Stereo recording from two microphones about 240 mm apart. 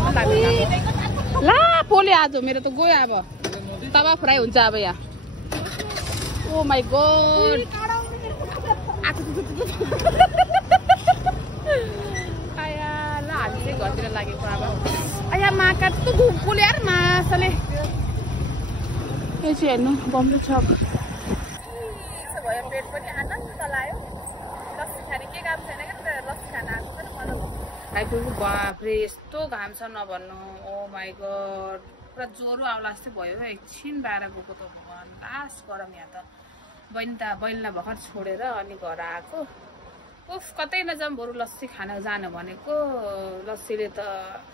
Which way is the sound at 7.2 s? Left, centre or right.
Right.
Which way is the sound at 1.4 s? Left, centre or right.
Centre.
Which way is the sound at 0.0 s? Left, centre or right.
Centre.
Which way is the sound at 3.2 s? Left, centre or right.
Right.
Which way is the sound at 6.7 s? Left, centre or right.
Right.